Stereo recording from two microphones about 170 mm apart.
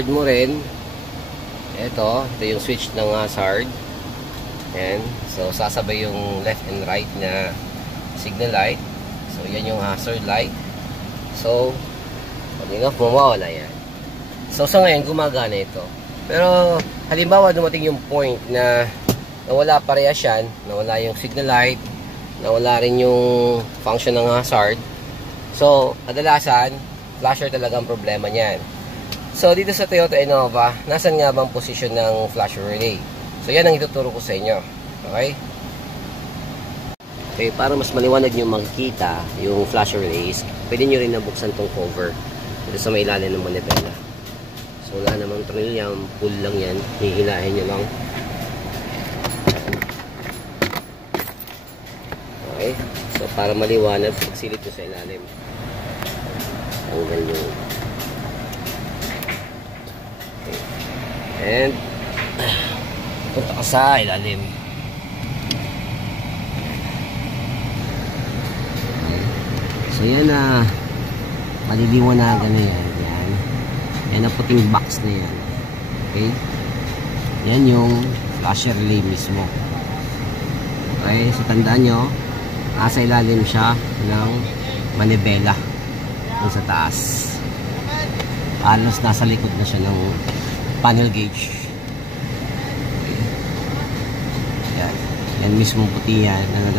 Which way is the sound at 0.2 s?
5° right (ahead or behind).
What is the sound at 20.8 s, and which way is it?
Speech, 10° right (ahead or behind).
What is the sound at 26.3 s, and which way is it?
Speech, 10° right (ahead or behind).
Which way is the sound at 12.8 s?
5° left (ahead or behind).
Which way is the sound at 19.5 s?
10° right (ahead or behind).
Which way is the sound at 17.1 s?
20° right (ahead or behind).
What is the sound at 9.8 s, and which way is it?
Speech, 5° right (ahead or behind).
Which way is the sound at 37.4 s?
15° right (ahead or behind).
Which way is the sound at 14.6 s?
10° right (ahead or behind).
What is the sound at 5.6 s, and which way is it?
Speech, centre (ahead or behind).